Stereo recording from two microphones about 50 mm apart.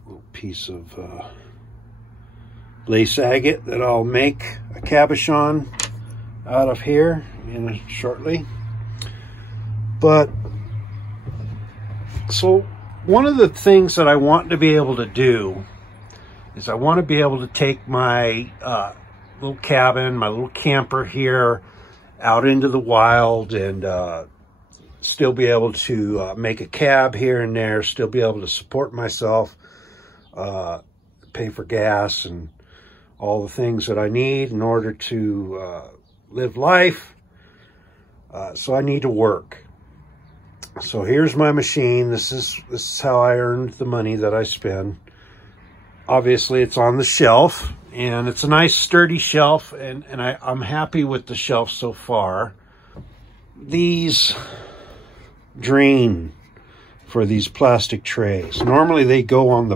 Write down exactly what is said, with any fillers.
little piece of uh, lace agate that I'll make a cabochon out of here in shortly. But so one of the things that I want to be able to do is I want to be able to take my uh, little cabin, my little camper here out into the wild and uh, still be able to uh, make a cab here and there, still be able to support myself, uh, pay for gas and all the things that I need in order to uh, live life. Uh, so I need to work. So here's my machine. This is, this is how I earned the money that I spend. Obviously it's on the shelf and it's a nice sturdy shelf, and, and I, I'm happy with the shelf so far. These drain for these plastic trays. Normally they go on the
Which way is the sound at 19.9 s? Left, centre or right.
Left.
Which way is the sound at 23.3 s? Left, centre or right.
Centre.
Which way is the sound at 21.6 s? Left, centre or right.
Left.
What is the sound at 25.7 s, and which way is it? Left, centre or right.
Speech, left.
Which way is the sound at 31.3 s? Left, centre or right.
Left.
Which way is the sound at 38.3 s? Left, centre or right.
Left.